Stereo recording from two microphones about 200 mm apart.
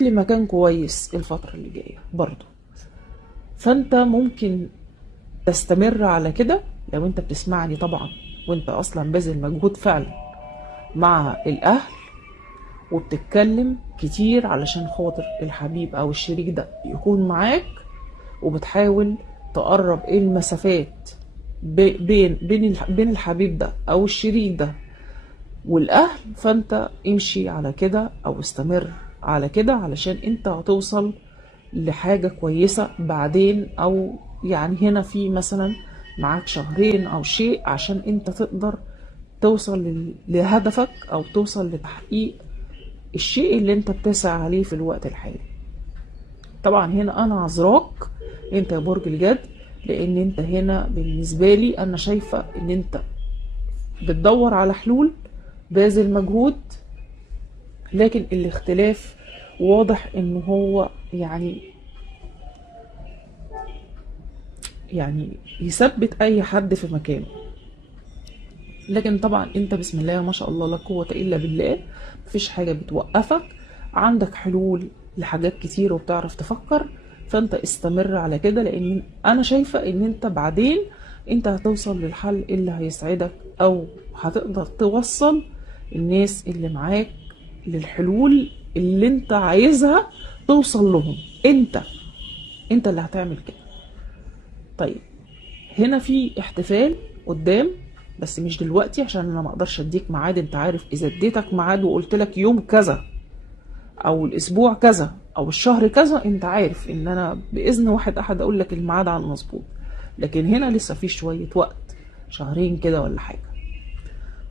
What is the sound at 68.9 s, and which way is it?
Speech, 30° right (ahead or behind).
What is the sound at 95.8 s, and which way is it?
Speech, 30° right (ahead or behind).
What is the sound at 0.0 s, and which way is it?
Speech, 25° right (ahead or behind).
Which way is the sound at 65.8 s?
35° right (ahead or behind).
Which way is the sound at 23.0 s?
25° right (ahead or behind).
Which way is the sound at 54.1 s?
25° right (ahead or behind).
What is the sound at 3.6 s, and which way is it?
A woman's voice, 30° right (ahead or behind).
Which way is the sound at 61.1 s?
20° right (ahead or behind).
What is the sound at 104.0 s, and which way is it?
Speech, 25° right (ahead or behind).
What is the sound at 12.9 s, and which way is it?
Speech, 25° right (ahead or behind).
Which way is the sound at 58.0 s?
30° right (ahead or behind).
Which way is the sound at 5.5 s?
30° right (ahead or behind).